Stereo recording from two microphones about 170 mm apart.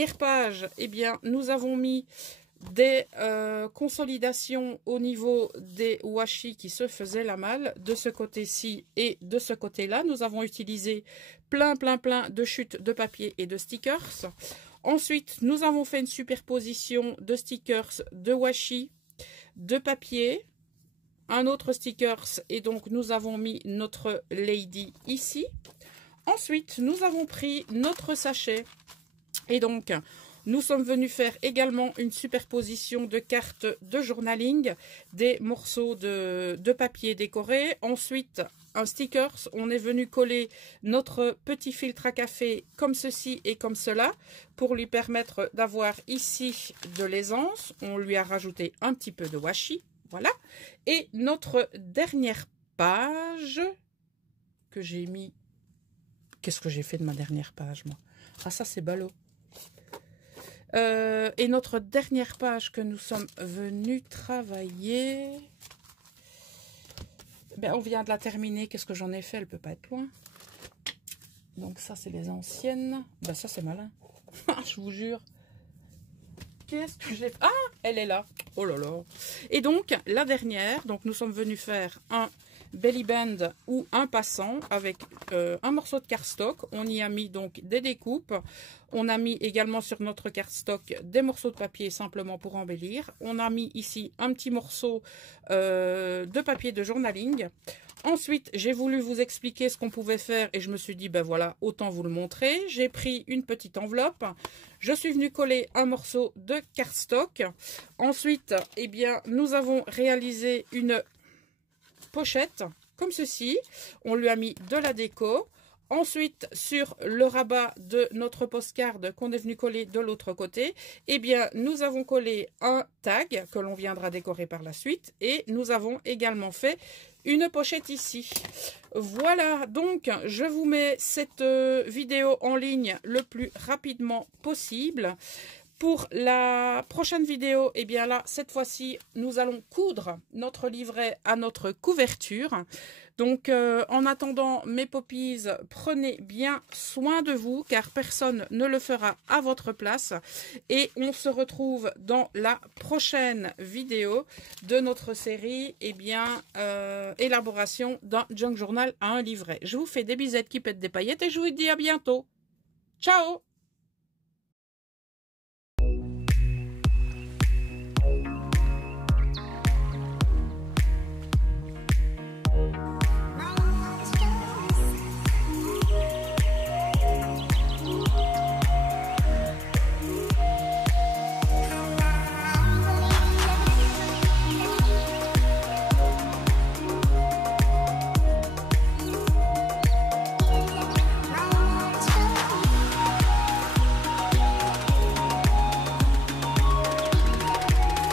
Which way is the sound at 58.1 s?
65° right (ahead or behind).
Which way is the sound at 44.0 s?
45° right (ahead or behind).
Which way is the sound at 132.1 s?
50° right (ahead or behind).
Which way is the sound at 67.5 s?
65° right (ahead or behind).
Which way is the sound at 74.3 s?
45° right (ahead or behind).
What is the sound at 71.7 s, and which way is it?
Speech, 60° right (ahead or behind).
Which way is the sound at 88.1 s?
50° right (ahead or behind).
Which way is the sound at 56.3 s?
50° right (ahead or behind).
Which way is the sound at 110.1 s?
50° right (ahead or behind).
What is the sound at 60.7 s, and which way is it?
Speech, 60° right (ahead or behind).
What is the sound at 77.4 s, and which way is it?
Speech, 55° right (ahead or behind).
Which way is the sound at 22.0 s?
40° right (ahead or behind).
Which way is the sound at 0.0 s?
50° right (ahead or behind).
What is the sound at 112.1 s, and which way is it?
Speech, 40° right (ahead or behind).